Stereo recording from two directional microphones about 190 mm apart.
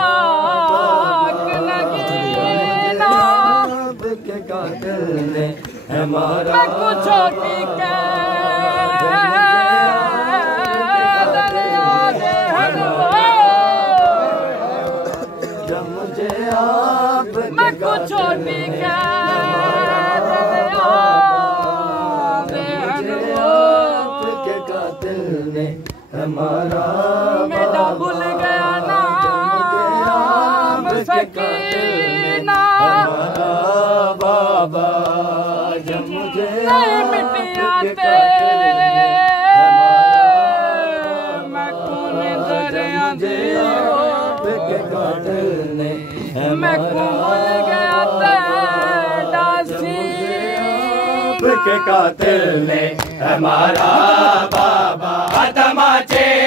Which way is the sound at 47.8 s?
Centre (ahead or behind).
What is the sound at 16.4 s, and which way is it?
Carnatic music, 25° left (ahead or behind).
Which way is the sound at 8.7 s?
5° left (ahead or behind).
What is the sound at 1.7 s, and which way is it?
A capella, centre (ahead or behind).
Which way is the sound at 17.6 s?
Centre (ahead or behind).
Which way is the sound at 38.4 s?
Centre (ahead or behind).